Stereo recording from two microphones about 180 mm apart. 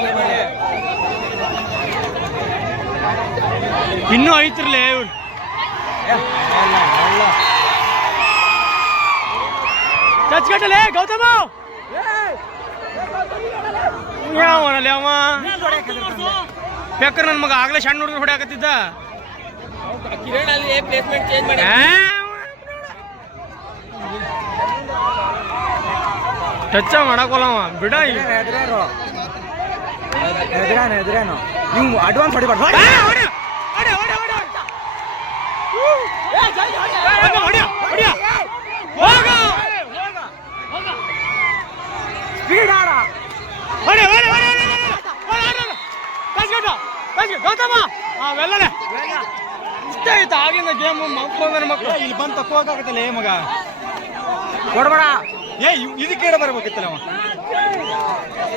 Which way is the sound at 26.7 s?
10° left (ahead or behind).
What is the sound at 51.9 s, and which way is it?
A man's voice, 45° left (ahead or behind).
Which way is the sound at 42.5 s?
25° right (ahead or behind).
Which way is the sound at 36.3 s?
25° right (ahead or behind).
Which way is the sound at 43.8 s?
10° right (ahead or behind).